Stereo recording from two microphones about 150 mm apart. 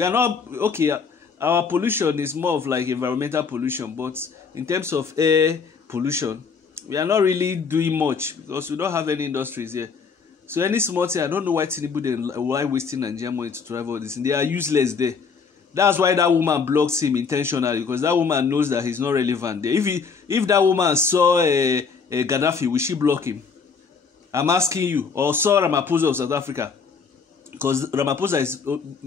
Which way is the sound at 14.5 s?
15° right (ahead or behind).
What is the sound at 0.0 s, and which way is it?
A man's voice, 15° right (ahead or behind).